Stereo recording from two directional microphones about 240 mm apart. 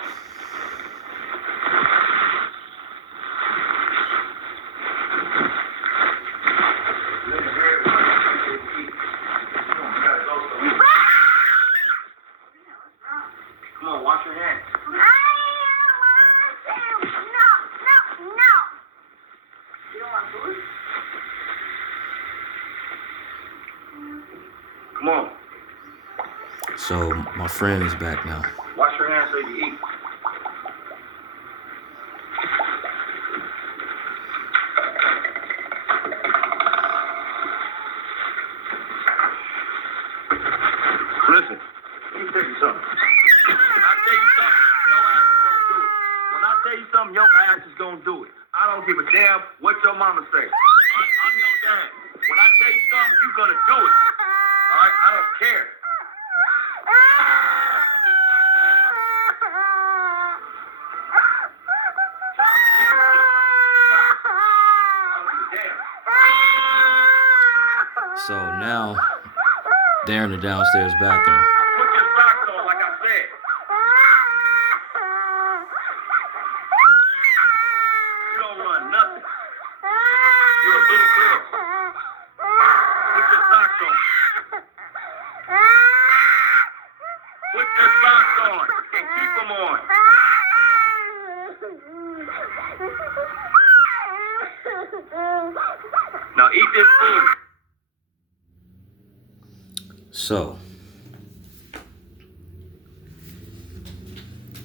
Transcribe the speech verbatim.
Come on, wash your hands. Come on. So my friend is back now. Wash your hands so you eat. Listen, let me tell you something. When I tell you something, your ass is gonna do it. When I tell you something, your ass is gonna do it. I don't give a damn what your mama say. I, I'm your dad. When I tell you something, you gonna do it. All right, I don't care. So now they're in the downstairs bathroom. Put your socks on, like I said. You don't run nothing. You're a little girl. Put your socks on. Put your socks on and keep them on. Now eat this food. So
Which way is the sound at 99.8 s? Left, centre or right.
Centre.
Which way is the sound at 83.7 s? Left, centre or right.
Centre.